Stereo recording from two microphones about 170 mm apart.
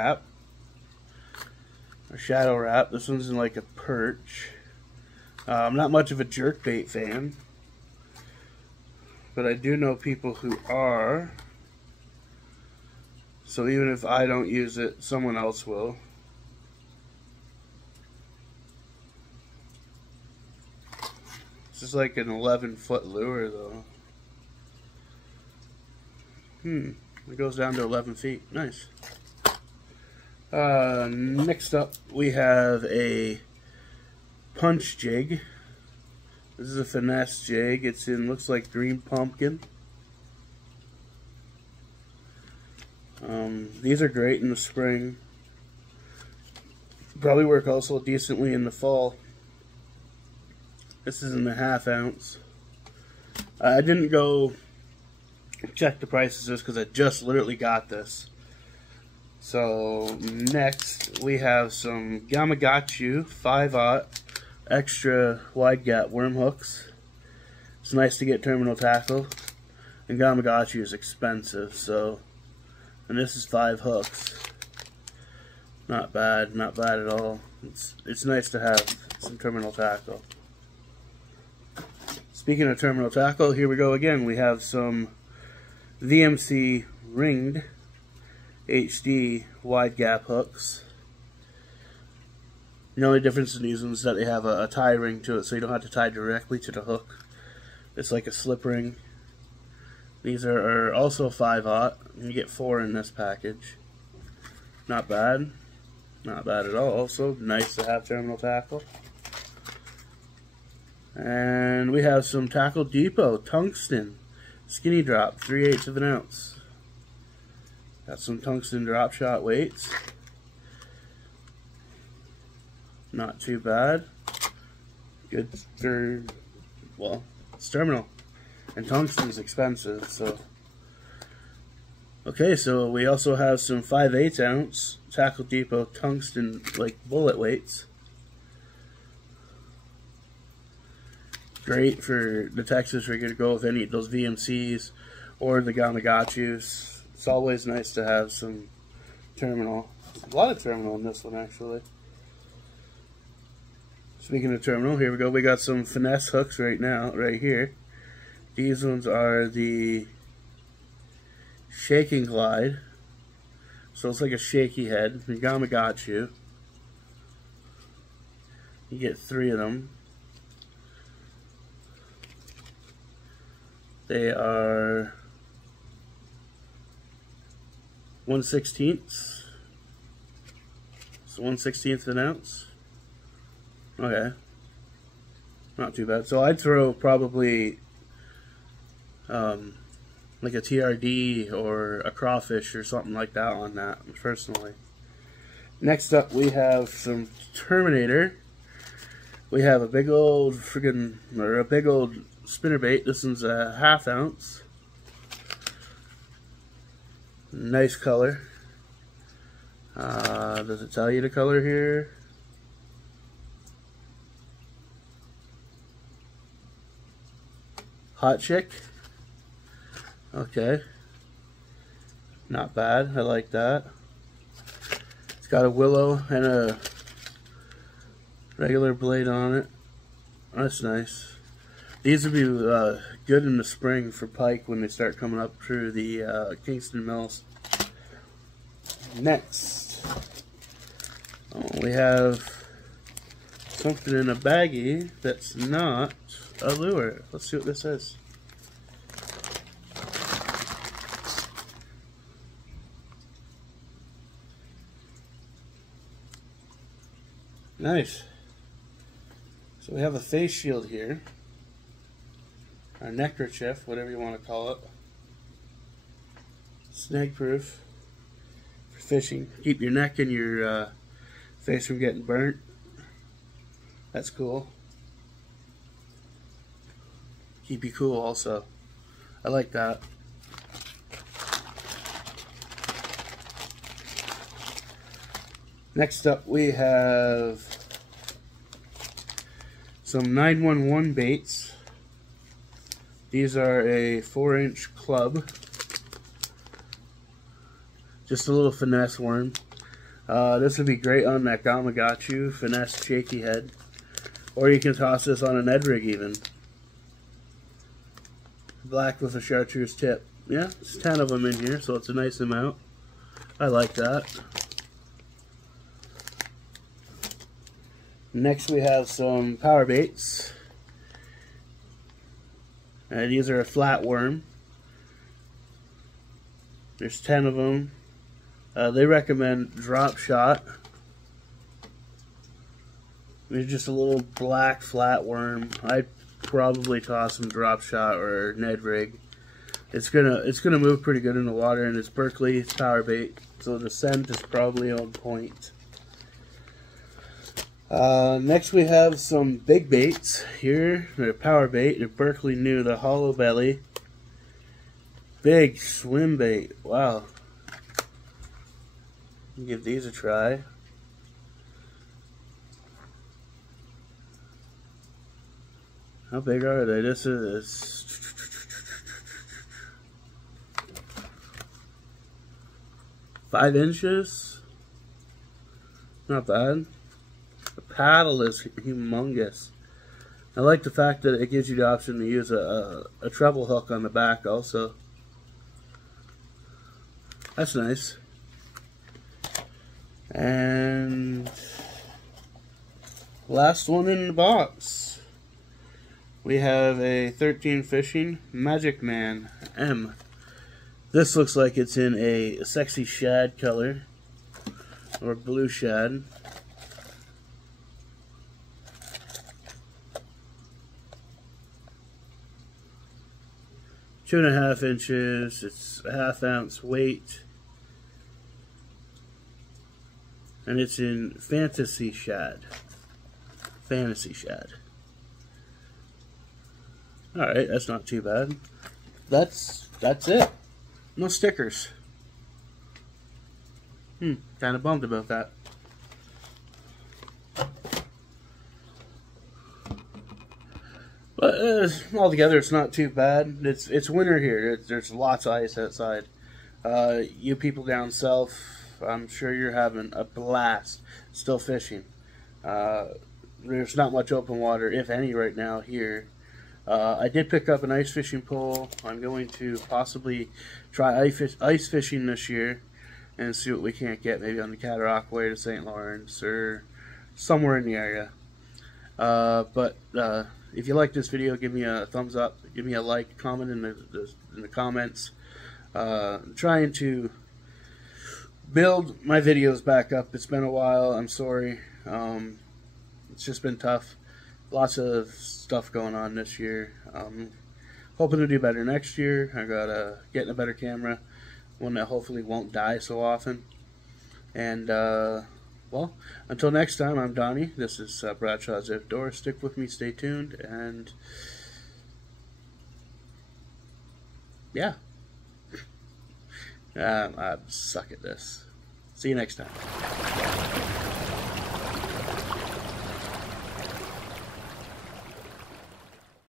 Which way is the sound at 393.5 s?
25° left (ahead or behind).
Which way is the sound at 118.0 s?
10° left (ahead or behind).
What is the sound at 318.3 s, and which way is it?
Speech, 25° left (ahead or behind).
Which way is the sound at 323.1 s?
5° left (ahead or behind).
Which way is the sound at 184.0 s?
10° left (ahead or behind).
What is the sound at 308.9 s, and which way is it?
Speech, 10° left (ahead or behind).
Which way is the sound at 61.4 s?
Centre (ahead or behind).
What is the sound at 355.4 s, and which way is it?
Speech, 10° left (ahead or behind).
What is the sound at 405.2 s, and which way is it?
Speech, 5° left (ahead or behind).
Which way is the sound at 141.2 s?
5° left (ahead or behind).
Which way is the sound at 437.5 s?
40° left (ahead or behind).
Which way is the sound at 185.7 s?
10° left (ahead or behind).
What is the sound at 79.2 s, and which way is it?
Speech, 15° left (ahead or behind).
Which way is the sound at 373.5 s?
10° left (ahead or behind).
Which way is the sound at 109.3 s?
25° left (ahead or behind).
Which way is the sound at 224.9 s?
5° left (ahead or behind).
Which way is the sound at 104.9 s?
10° left (ahead or behind).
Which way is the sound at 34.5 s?
5° left (ahead or behind).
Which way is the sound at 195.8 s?
15° left (ahead or behind).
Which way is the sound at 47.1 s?
10° left (ahead or behind).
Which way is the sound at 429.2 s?
25° left (ahead or behind).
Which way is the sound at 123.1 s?
15° left (ahead or behind).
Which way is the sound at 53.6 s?
20° left (ahead or behind).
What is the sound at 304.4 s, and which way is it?
Typing, 10° left (ahead or behind).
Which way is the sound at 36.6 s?
10° left (ahead or behind).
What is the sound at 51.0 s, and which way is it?
Speech, 10° left (ahead or behind).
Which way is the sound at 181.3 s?
10° left (ahead or behind).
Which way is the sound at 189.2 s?
5° left (ahead or behind).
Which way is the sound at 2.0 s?
5° left (ahead or behind).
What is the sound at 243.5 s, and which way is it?
Crumpling, 5° right (ahead or behind).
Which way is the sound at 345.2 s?
20° left (ahead or behind).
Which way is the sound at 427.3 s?
Centre (ahead or behind).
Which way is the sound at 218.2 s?
10° left (ahead or behind).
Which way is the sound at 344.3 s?
5° right (ahead or behind).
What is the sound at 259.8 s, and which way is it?
Speech, 5° right (ahead or behind).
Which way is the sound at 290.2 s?
Centre (ahead or behind).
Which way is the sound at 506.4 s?
5° right (ahead or behind).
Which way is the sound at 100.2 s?
5° left (ahead or behind).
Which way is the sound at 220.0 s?
5° left (ahead or behind).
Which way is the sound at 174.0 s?
10° left (ahead or behind).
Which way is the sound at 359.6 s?
5° left (ahead or behind).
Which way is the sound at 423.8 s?
Centre (ahead or behind).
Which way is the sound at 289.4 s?
10° right (ahead or behind).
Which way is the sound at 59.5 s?
10° left (ahead or behind).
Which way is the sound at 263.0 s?
5° right (ahead or behind).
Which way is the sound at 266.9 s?
5° right (ahead or behind).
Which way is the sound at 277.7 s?
Centre (ahead or behind).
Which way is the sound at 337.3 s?
15° right (ahead or behind).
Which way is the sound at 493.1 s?
Centre (ahead or behind).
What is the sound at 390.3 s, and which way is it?
Speech, 10° left (ahead or behind).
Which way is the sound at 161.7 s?
10° left (ahead or behind).